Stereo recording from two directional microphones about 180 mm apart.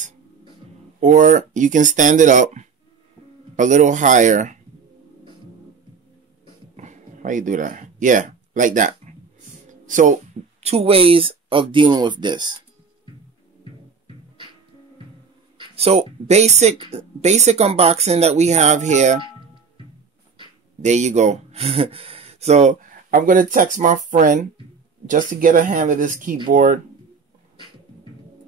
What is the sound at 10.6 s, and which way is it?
Speech, 35° right (ahead or behind).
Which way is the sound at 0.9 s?
45° right (ahead or behind).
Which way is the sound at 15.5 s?
35° right (ahead or behind).